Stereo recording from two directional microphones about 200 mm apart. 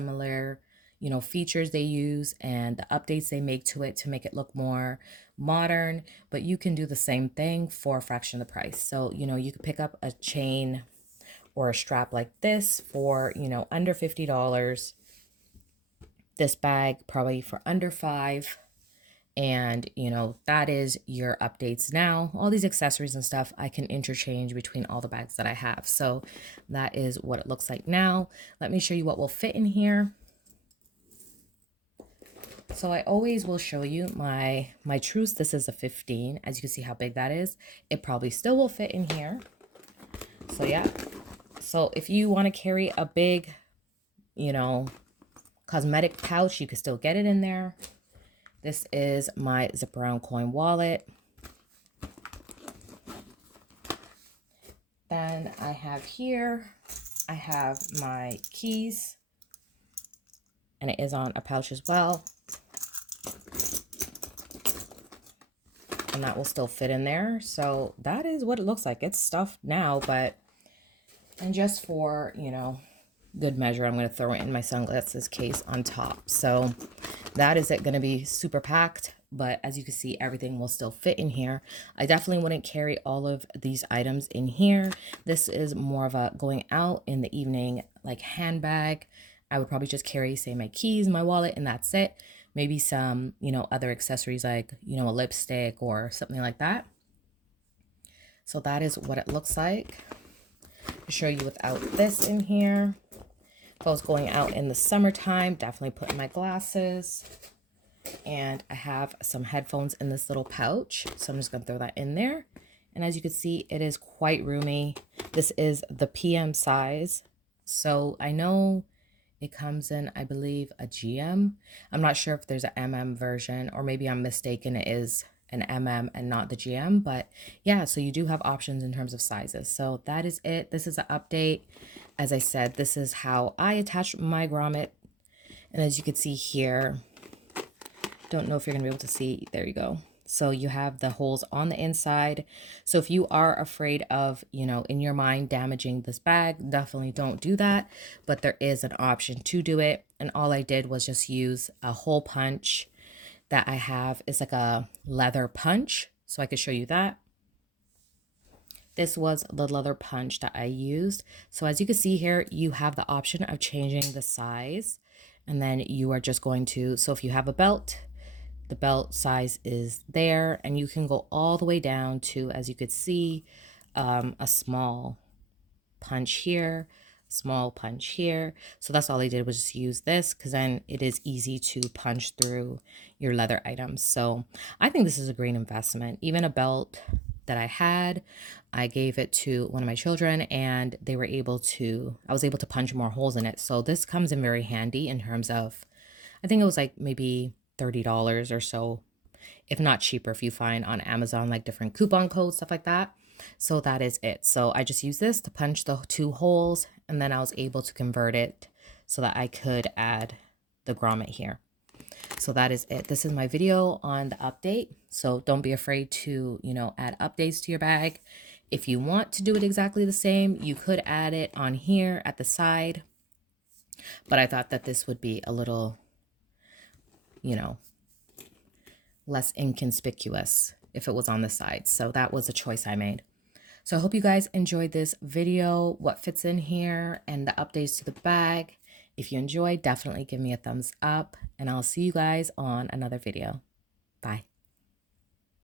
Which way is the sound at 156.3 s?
45° right (ahead or behind).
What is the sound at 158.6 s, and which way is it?
Speech, 35° right (ahead or behind).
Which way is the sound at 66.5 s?
35° right (ahead or behind).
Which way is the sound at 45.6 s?
40° right (ahead or behind).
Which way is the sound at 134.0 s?
35° right (ahead or behind).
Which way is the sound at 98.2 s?
45° right (ahead or behind).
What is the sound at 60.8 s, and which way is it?
Speech, 30° right (ahead or behind).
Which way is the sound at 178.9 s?
40° right (ahead or behind).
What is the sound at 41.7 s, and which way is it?
Speech, 40° right (ahead or behind).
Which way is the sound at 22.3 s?
45° right (ahead or behind).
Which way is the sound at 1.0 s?
45° right (ahead or behind).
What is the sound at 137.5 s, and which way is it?
Scissors, 5° right (ahead or behind).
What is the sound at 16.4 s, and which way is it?
Speech, 35° right (ahead or behind).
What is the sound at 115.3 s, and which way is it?
Speech, 35° right (ahead or behind).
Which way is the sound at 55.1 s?
50° right (ahead or behind).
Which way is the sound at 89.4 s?
40° right (ahead or behind).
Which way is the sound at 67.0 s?
35° right (ahead or behind).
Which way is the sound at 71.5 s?
50° right (ahead or behind).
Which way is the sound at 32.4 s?
45° right (ahead or behind).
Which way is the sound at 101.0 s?
40° right (ahead or behind).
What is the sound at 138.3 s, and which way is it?
Speech, 35° right (ahead or behind).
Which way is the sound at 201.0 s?
40° right (ahead or behind).